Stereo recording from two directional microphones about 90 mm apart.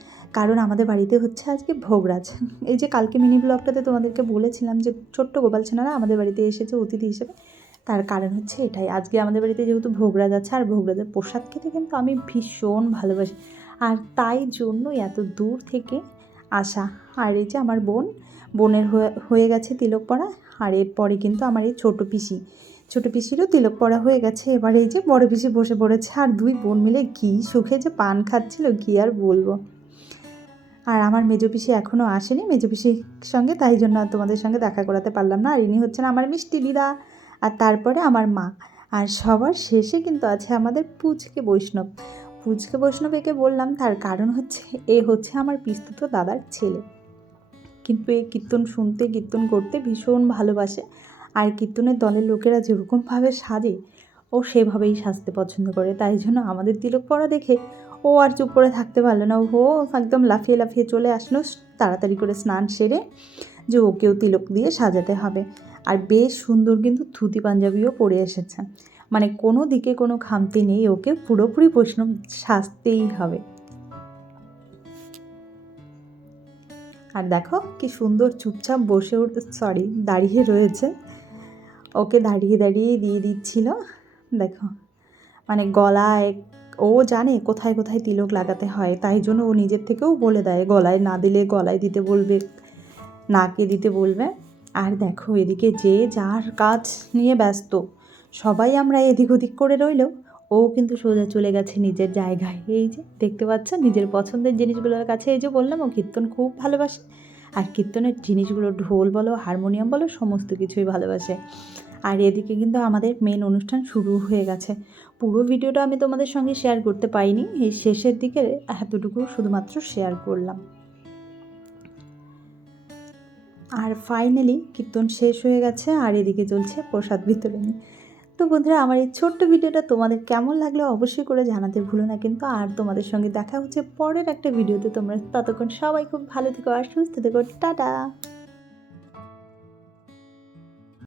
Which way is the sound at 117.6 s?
20° right (ahead or behind).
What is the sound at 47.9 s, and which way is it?
A woman's voice, 25° right (ahead or behind).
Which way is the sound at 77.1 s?
40° right (ahead or behind).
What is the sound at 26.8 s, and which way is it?
A woman's voice, 40° right (ahead or behind).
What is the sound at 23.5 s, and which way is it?
A woman's voice, 40° right (ahead or behind).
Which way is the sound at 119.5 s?
25° right (ahead or behind).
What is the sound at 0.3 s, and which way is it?
A woman's voice, 35° right (ahead or behind).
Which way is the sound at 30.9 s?
40° right (ahead or behind).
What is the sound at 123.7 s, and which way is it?
A woman's voice, 35° right (ahead or behind).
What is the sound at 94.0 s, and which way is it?
Speech, 30° right (ahead or behind).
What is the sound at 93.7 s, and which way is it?
A woman's voice, 25° right (ahead or behind).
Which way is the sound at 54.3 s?
20° right (ahead or behind).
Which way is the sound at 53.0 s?
30° right (ahead or behind).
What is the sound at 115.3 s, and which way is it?
Speech, 15° right (ahead or behind).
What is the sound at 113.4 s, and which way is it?
Speech, 15° right (ahead or behind).